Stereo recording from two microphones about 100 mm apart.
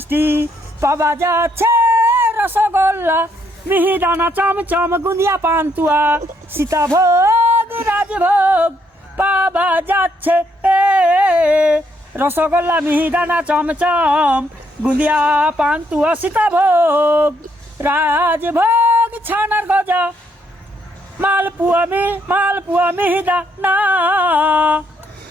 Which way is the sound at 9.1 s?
15° right (ahead or behind).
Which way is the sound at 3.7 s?
20° right (ahead or behind).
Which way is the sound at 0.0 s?
20° right (ahead or behind).